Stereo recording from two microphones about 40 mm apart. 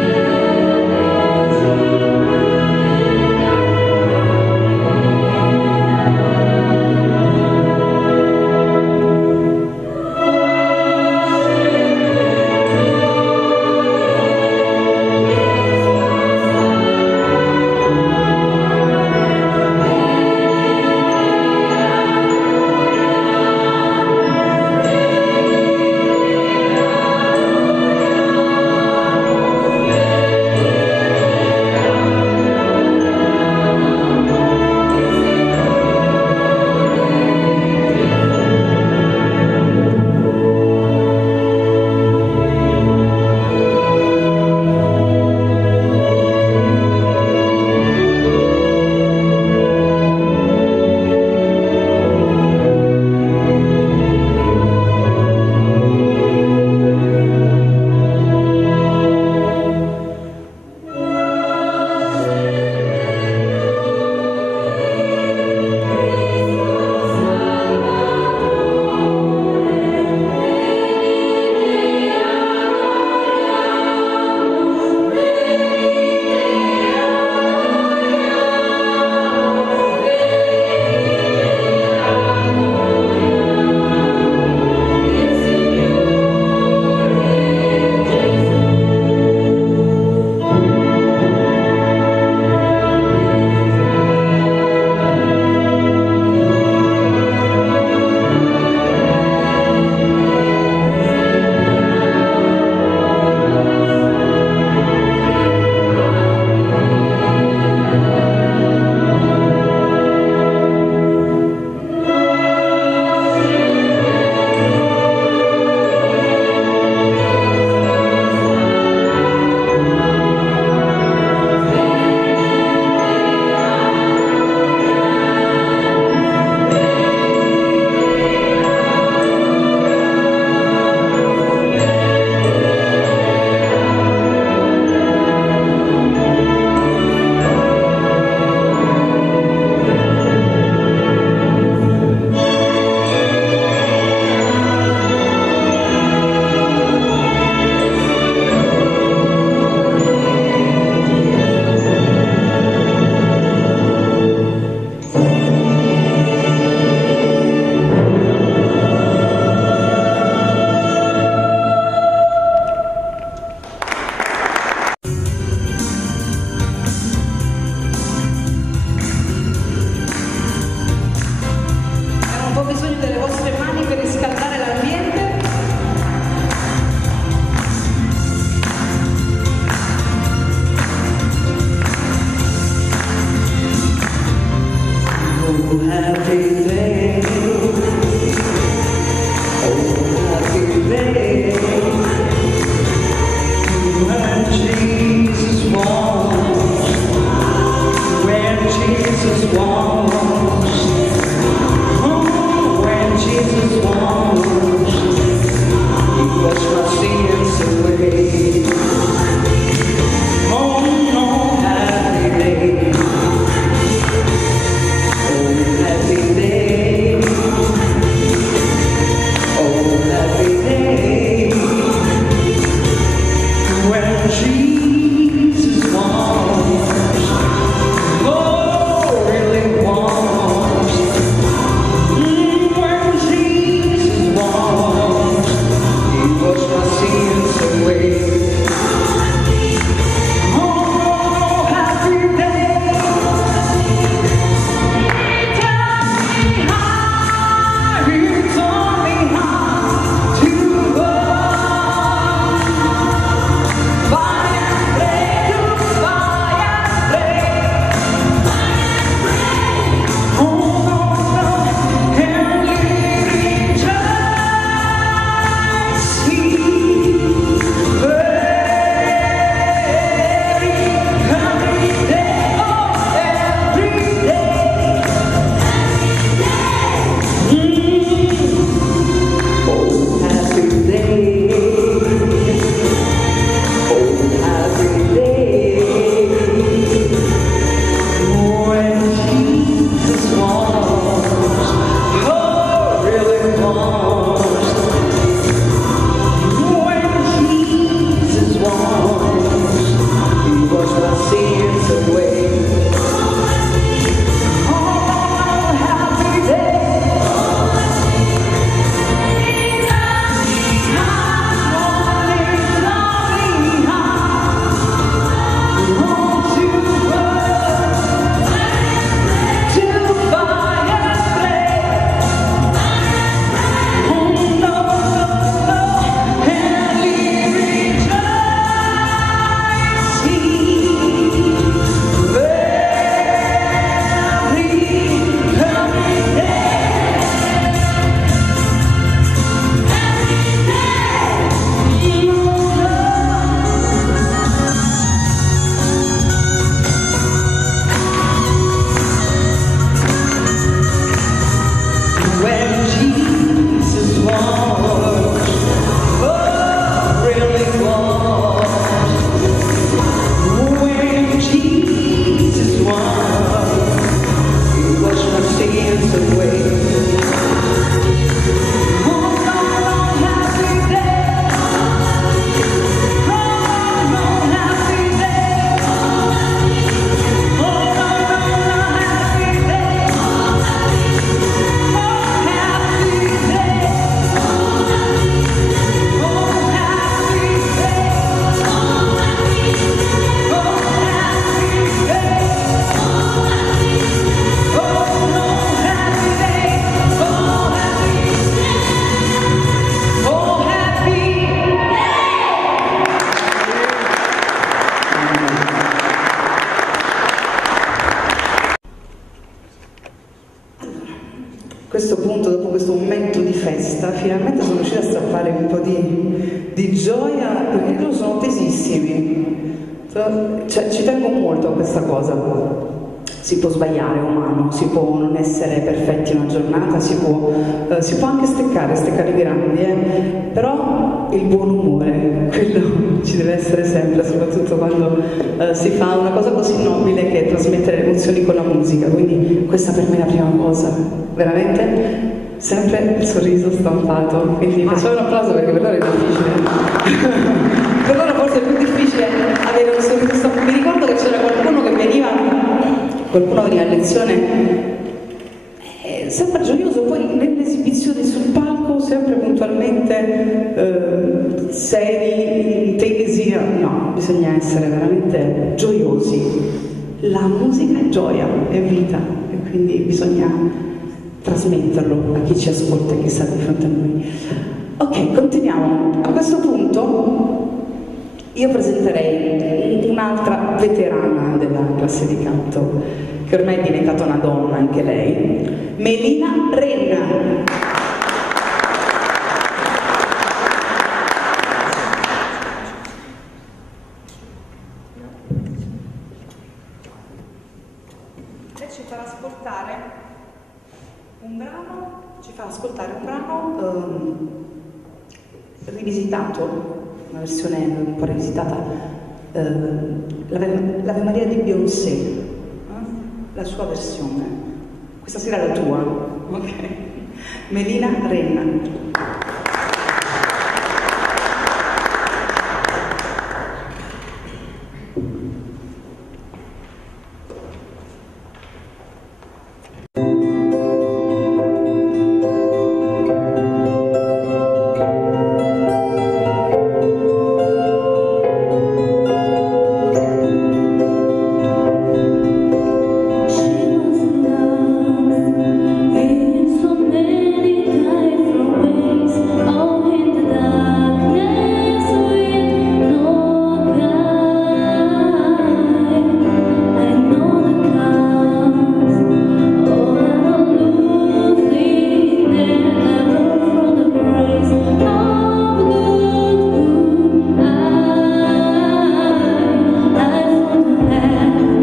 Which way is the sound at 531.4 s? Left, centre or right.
Centre.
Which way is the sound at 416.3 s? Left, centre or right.
Centre.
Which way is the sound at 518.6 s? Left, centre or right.
Centre.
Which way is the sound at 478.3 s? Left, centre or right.
Left.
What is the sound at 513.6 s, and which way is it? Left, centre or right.
A woman's voice, centre.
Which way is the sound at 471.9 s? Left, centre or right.
Centre.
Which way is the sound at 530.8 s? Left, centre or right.
Left.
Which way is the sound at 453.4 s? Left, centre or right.
Centre.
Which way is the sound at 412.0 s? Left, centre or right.
Left.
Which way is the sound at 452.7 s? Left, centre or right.
Centre.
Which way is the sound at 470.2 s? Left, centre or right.
Centre.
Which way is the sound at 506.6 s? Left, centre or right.
Centre.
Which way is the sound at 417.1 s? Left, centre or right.
Centre.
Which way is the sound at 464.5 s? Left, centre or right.
Left.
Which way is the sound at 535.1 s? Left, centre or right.
Centre.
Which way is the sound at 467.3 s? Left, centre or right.
Centre.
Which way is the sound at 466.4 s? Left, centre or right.
Centre.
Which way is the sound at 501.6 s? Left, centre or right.
Centre.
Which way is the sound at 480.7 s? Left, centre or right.
Left.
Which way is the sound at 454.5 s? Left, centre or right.
Centre.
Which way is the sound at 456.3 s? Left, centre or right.
Centre.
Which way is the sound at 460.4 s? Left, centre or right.
Centre.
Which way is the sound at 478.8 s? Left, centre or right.
Centre.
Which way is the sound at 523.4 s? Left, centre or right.
Centre.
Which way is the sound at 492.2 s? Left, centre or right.
Centre.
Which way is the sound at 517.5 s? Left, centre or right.
Centre.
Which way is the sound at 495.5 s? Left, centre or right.
Centre.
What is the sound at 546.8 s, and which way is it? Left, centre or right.
A capella, centre.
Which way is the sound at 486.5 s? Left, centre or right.
Centre.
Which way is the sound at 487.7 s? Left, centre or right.
Centre.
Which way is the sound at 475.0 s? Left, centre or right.
Left.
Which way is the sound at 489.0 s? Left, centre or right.
Centre.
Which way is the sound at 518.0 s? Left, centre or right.
Centre.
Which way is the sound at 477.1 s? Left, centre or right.
Centre.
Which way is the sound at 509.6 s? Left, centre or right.
Centre.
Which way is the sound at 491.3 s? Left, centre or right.
Centre.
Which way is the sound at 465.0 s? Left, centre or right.
Centre.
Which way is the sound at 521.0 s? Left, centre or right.
Centre.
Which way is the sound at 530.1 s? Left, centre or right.
Centre.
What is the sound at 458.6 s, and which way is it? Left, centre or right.
Music, left.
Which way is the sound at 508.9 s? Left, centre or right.
Left.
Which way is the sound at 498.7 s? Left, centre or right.
Centre.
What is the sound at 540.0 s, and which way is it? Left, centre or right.
Music, centre.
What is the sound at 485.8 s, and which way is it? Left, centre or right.
A woman's voice, left.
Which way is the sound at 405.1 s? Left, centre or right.
Centre.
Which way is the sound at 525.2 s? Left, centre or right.
Centre.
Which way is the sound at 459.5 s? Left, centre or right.
Left.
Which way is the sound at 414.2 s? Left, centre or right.
Centre.